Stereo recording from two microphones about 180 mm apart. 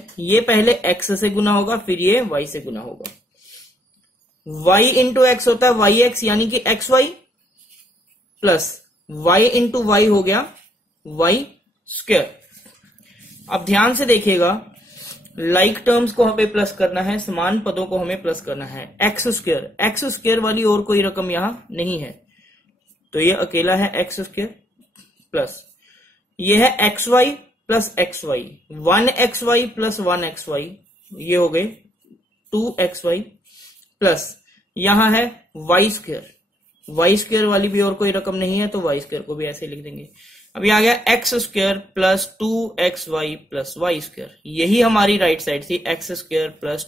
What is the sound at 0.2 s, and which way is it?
Speech, 10° left (ahead or behind).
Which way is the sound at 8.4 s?
15° left (ahead or behind).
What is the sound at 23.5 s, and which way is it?
Speech, 15° left (ahead or behind).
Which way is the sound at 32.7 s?
15° left (ahead or behind).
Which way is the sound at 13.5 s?
5° left (ahead or behind).